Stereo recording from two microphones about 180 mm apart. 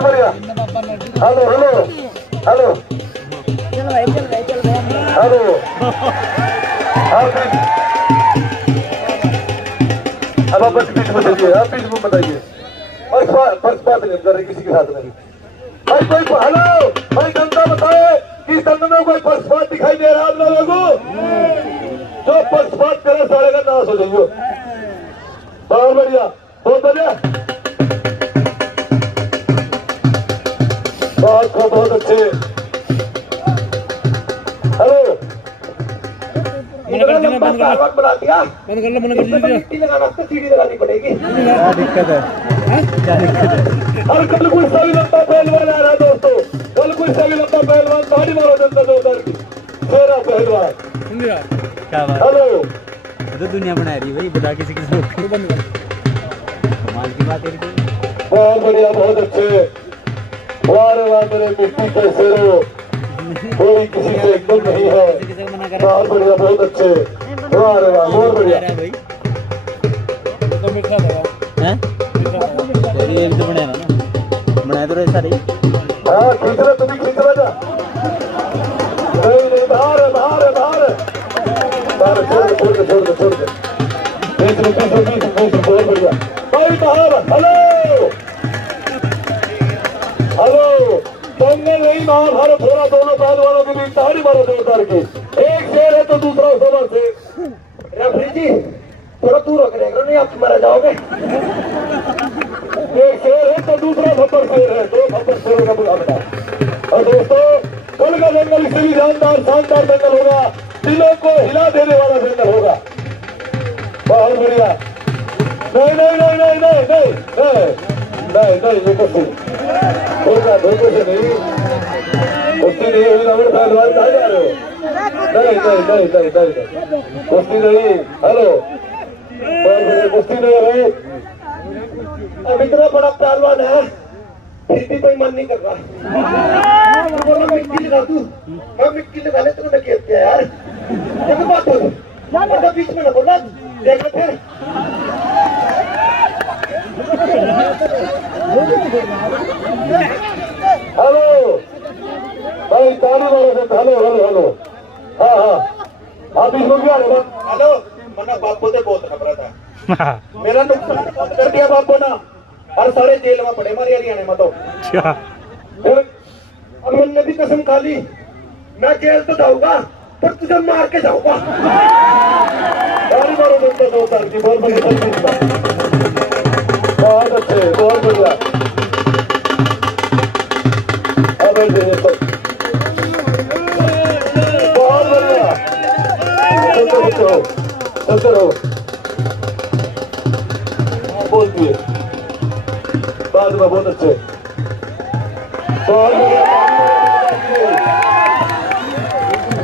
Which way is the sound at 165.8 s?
35° left (ahead or behind).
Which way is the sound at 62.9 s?
10° left (ahead or behind).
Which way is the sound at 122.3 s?
60° left (ahead or behind).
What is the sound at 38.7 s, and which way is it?
A man's voice, 50° left (ahead or behind).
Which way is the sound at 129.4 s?
65° left (ahead or behind).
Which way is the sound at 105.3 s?
45° left (ahead or behind).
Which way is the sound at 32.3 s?
25° right (ahead or behind).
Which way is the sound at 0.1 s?
15° left (ahead or behind).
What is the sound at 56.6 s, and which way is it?
Music, 5° right (ahead or behind).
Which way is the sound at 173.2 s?
40° left (ahead or behind).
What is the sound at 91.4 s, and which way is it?
A man's voice, 40° left (ahead or behind).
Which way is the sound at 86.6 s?
35° left (ahead or behind).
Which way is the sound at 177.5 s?
10° left (ahead or behind).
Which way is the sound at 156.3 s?
30° left (ahead or behind).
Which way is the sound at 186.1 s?
15° right (ahead or behind).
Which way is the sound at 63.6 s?
30° left (ahead or behind).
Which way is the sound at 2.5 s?
15° left (ahead or behind).